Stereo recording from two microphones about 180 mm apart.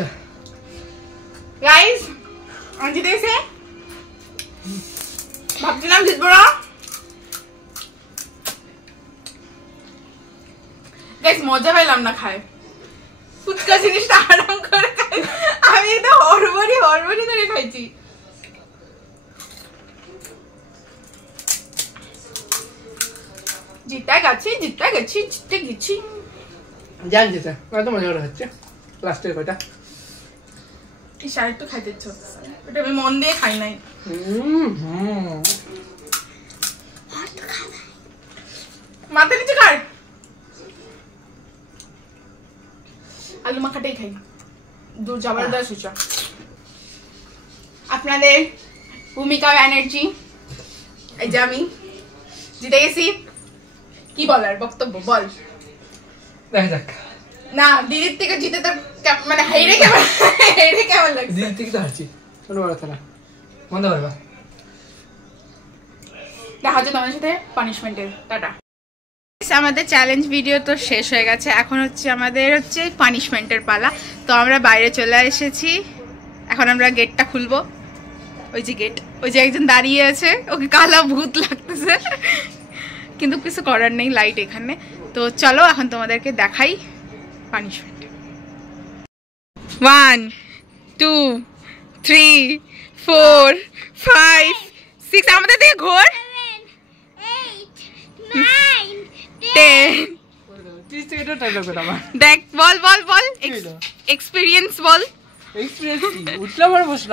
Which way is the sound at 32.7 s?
15° right (ahead or behind).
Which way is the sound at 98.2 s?
40° left (ahead or behind).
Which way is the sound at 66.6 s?
10° right (ahead or behind).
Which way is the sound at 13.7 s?
10° right (ahead or behind).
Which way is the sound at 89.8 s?
5° right (ahead or behind).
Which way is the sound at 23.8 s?
10° right (ahead or behind).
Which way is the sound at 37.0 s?
75° left (ahead or behind).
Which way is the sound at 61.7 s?
25° left (ahead or behind).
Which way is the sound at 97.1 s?
45° left (ahead or behind).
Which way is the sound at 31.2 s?
15° right (ahead or behind).